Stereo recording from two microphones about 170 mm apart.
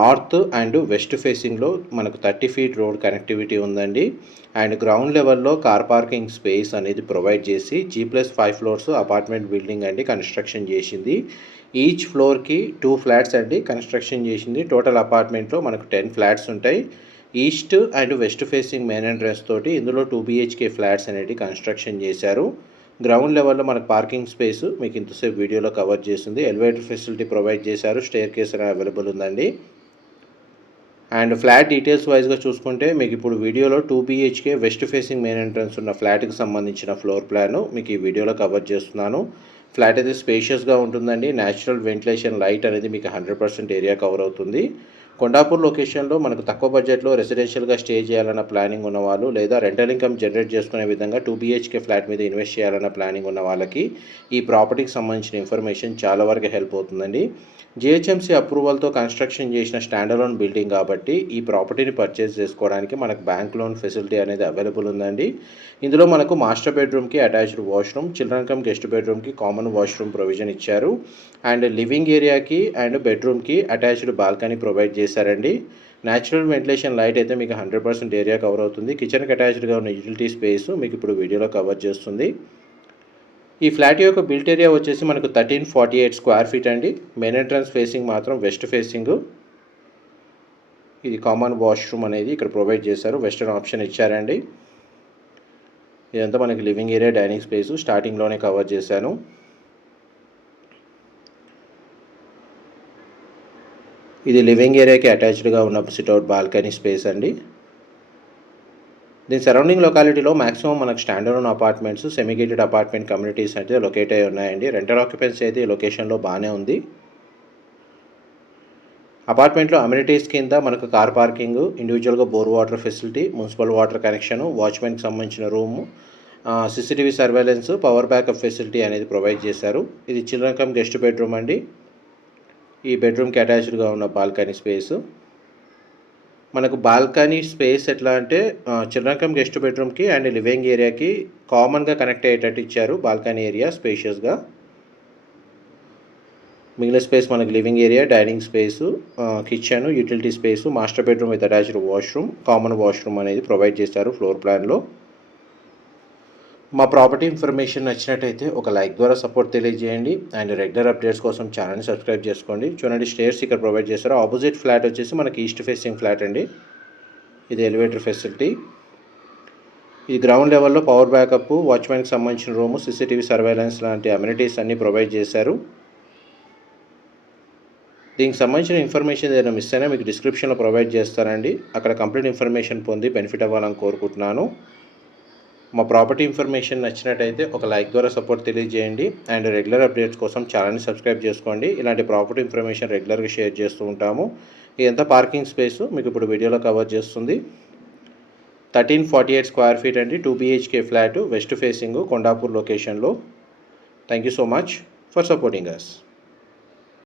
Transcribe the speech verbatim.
North and west ఫేసింగ్లో మనకు thirty feet road connectivity ఉందండి. అండ్ గ్రౌండ్ లెవెల్లో కార్ పార్కింగ్ స్పేస్ అనేది ప్రొవైడ్ చేసి G plus five floors apartment building అండి కన్స్ట్రక్షన్ చేసింది. ఈచ్ ఫ్లోర్కి టూ ఫ్లాట్స్ అండి కన్స్ట్రక్షన్ చేసింది. టోటల్ అపార్ట్మెంట్లో మనకు టెన్ ఫ్లాట్స్ ఉంటాయి. East and west facing main entrance తోటి ఇందులో టూ బీహెచ్కే ఫ్లాట్స్ అనేవి కన్స్ట్రక్షన్ చేశారు. గ్రౌండ్ లెవెల్లో మనకు పార్కింగ్ స్పేస్ మీకు ఇంతసేపు వీడియోలో కవర్ చేసింది. ఎలివేటర్ ఫెసిలిటీ ప్రొవైడ్ చేశారు. స్టేర్ కేస్ అవైలబుల్ ఉందండి. అండ్ ఫ్లాట్ డీటెయిల్స్ వైజ్గా చూసుకుంటే మీకు ఇప్పుడు వీడియోలో two BHK west facing main entrance ఉన్న ఫ్లాట్కి సంబంధించిన ఫ్లోర్ ప్లాను మీకు ఈ వీడియోలో కవర్ చేస్తున్నాను. ఫ్లాట్ అయితే స్పేషియస్గా ఉంటుందండి. న్యాచురల్ వెంటిలేషన్ లైట్ అనేది మీకు హండ్రెడ్ పర్సెంట్ ఏరియా కవర్ అవుతుంది. కొండాపూర్ లొకేషన్లో మనకు తక్కువ బడ్జెట్లో రెసిడెన్షియల్గా స్టే చేయాలన్న ప్లానింగ్ ఉన్నవాళ్ళు లేదా రెంటల్ ఇన్కమ్ జనరేట్ చేసుకునే విధంగా టూ బీహెచ్కే ఫ్లాట్ మీద ఇన్వెస్ట్ చేయాలన్న ప్లానింగ్ ఉన్న వాళ్ళకి ఈ ప్రాపర్టీకి సంబంధించిన ఇన్ఫర్మేషన్ చాలా వరకు హెల్ప్ అవుతుందండి. జిహెచ్ఎంసీ అప్రూవల్తో కన్స్ట్రక్షన్ చేసిన స్టాండ్ అలోన్ బిల్డింగ్ కాబట్టి ఈ ప్రాపర్టీని పర్చేస్ చేసుకోవడానికి మనకు బ్యాంక్ లోన్ ఫెసిలిటీ అనేది అవైలబుల్ ఉందండి. ఇందులో మనకు మాస్టర్ బెడ్రూమ్కి attached washroom, children come guest బెడ్రూమ్కి కామన్ వాష్రూమ్ ప్రొవిజన్ ఇచ్చారు. అండ్ లివింగ్ ఏరియాకి అండ్ బెడ్రూమ్కి అటాచ్డ్ బాల్కనీ ప్రొవైడ్ చేశారండి. న్యాచురల్ వెంటిలేషన్ లైట్ అయితే మీకు హండ్రెడ్ పర్సెంట్ ఏరియా కవర్ అవుతుంది. కిచెన్కి అటాచ్డ్గా ఉన్న యూటిలిటీ స్పేస్ మీకు ఇప్పుడు వీడియోలో కవర్ చేస్తుంది. ఈ ఫ్లాట్ యొక్క బిల్ట్ ఏరియా వచ్చేసి మనకు thirteen forty eight square feet అండి. మెయిన్ ఎంట్రన్స్ ఫేసింగ్ మాత్రం వెస్ట్ ఫేసింగ్. ఇది కామన్ వాష్రూమ్ అనేది ఇక్కడ ప్రొవైడ్ చేశారు. వెస్టర్న్ ఆప్షన్ ఇచ్చారండి. ఇదంతా మనకి లివింగ్ ఏరియా, డైనింగ్ స్పేస్ స్టార్టింగ్లోనే కవర్ చేశాను. ఇది లివింగ్ ఏరియాకి అటాచ్డ్గా ఉన్న సిట్అవుట్ బాల్కనీ స్పేస్ అండి. దీని సరౌండింగ్ లొకాలిటీలో మాక్సిమం మనకు standard apartments, semi-gated apartment communities అయితే లొకేట్ అయి ఉన్నాయండి. రెంటల్ ఆక్యుపెన్సీ అయితే ఈ లొకేషన్లో బాగానే ఉంది. అపార్ట్మెంట్లో అమ్యూనిటీస్ కింద మనకు కార్ పార్కింగ్, ఇండివిజువల్గా bore water facility, municipal water connection, వాచ్మెన్కి సంబంధించిన room, CCTV surveillance, power backup facility అనేది ప్రొవైడ్ చేశారు. ఇది చిల్డ్రన్ కమ్ గెస్ట్ బెడ్రూమ్ అండి. ఈ బెడ్రూమ్కి అటాచ్డ్గా ఉన్న బాల్కనీ స్పేస్. మనకు బాల్కనీ స్పేస్ ఎట్లా అంటే చిల్డ్రన్ కమ్ గెస్ట్ బెడ్రూమ్కి అండ్ లివింగ్ ఏరియాకి కామన్గా కనెక్ట్ అయ్యేటట్టు ఇచ్చారు. బాల్కనీ ఏరియా స్పేషియస్గా, మిగిలిన స్పేస్ మనకు living area, dining space, kitchen, utility space, master bedroom with attached washroom, common washroom అనేది ప్రొవైడ్ చేశారు ఫ్లోర్ ప్లాన్లో. మా ప్రాపర్టీ ఇన్ఫర్మేషన్ నచ్చినట్టయితే ఒక లైక్ ద్వారా సపోర్ట్ తెలియజేయండి. అండ్ రెగ్యులర్ అప్డేట్స్ కోసం ఛానల్ని సబ్స్క్రైబ్ చేసుకోండి. చూడండి స్టేర్స్ ఇక్కడ ప్రొవైడ్ చేస్తారు. ఆపోజిట్ ఫ్లాట్ వచ్చేసి మనకి ఈస్ట్ ఫేసింగ్ ఫ్లాట్ అండి. ఇది ఎలివేటర్ ఫెసిలిటీ. ఈ గ్రౌండ్ లెవెల్లో పవర్ బ్యాకప్, వాచ్మెన్కి సంబంధించిన రూము, సీసీటీవీ సర్వేలెన్స్ లాంటి అమ్యూనిటీస్ అన్నీ ప్రొవైడ్ చేశారు. దీనికి సంబంధించిన ఇన్ఫర్మేషన్ ఏదైనా మిస్ అయినా మీకు డిస్క్రిప్షన్లో ప్రొవైడ్ చేస్తారండి. అక్కడ కంప్లీట్ ఇన్ఫర్మేషన్ పొంది బెనిఫిట్ అవ్వాలని కోరుకుంటున్నాను. మా ప్రాపర్టీ ఇన్ఫర్మేషన్ నచ్చినట్టయితే ఒక లైక్ ద్వారా సపోర్ట్ తెలియజేయండి. అండ్ రెగ్యులర్ అప్డేట్స్ కోసం ఛానల్ని సబ్స్క్రైబ్ చేసుకోండి. ఇలాంటి ప్రాపర్టీ ఇన్ఫర్మేషన్ రెగ్యులర్గా షేర్ చేస్తూ ఉంటాము. ఇదంతా పార్కింగ్ స్పేస్ మీకు ఇప్పుడు వీడియోలో కవర్ చేస్తుంది. Thirteen forty eight square feet అండి. Two BHK flat, west facing, Kondapur లొకేషన్లో. Thank you so much for supporting us.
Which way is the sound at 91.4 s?
25° right (ahead or behind).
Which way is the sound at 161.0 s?
20° right (ahead or behind).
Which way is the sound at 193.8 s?
30° right (ahead or behind).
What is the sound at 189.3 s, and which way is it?
Speech, 20° right (ahead or behind).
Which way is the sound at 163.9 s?
25° right (ahead or behind).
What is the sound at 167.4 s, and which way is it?
Speech, 55° right (ahead or behind).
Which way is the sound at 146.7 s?
25° right (ahead or behind).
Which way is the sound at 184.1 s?
25° right (ahead or behind).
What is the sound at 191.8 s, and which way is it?
Speech, 25° right (ahead or behind).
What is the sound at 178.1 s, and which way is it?
A man's voice, 25° right (ahead or behind).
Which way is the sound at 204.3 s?
25° right (ahead or behind).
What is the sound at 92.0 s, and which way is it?
Speech, 25° right (ahead or behind).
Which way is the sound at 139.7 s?
55° right (ahead or behind).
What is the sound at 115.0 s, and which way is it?
Speech, 25° right (ahead or behind).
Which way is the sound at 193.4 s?
45° right (ahead or behind).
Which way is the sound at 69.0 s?
25° right (ahead or behind).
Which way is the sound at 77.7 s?
35° right (ahead or behind).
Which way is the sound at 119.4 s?
25° right (ahead or behind).